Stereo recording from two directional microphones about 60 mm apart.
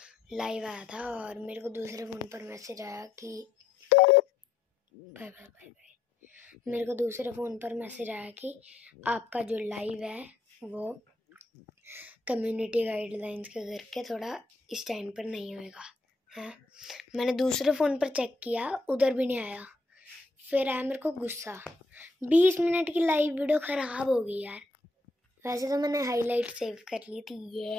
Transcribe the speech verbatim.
Live आया था और मेरे को दूसरे फ़ोन पर मैसेज आया कि बाय बाय बाय बाय मेरे को दूसरे फ़ोन पर मैसेज आया कि आपका जो लाइव है वो कम्युनिटी गाइडलाइंस के करके थोड़ा इस टाइम पर नहीं होएगा। हाँ, मैंने दूसरे फ़ोन पर चेक किया, उधर भी नहीं आया। फिर आया मेरे को गुस्सा, बीस मिनट की लाइव वीडियो ख़राब हो गई यार। वैसे तो मैंने हाईलाइट सेव कर ली थी ये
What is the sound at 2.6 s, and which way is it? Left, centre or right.
Speech, right.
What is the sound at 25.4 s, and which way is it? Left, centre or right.
A child's voice, right.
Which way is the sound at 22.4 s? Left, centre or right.
Right.